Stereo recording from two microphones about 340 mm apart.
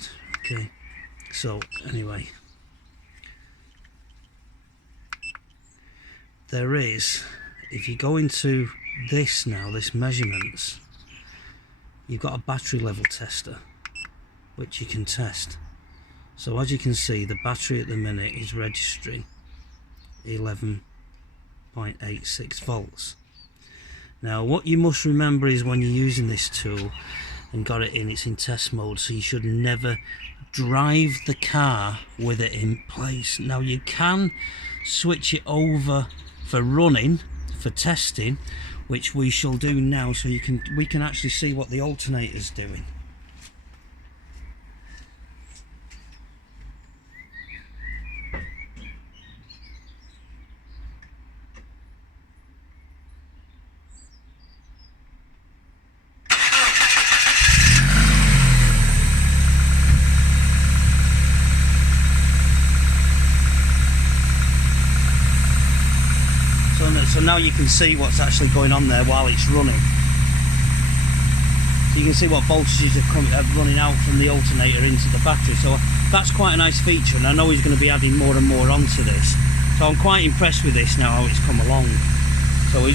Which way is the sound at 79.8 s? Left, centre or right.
Centre.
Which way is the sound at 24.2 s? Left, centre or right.
Centre.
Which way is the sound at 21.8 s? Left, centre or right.
Centre.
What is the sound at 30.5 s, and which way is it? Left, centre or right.
Speech, centre.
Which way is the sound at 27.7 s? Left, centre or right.
Centre.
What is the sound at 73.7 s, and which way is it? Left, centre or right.
Speech, centre.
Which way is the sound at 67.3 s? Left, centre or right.
Centre.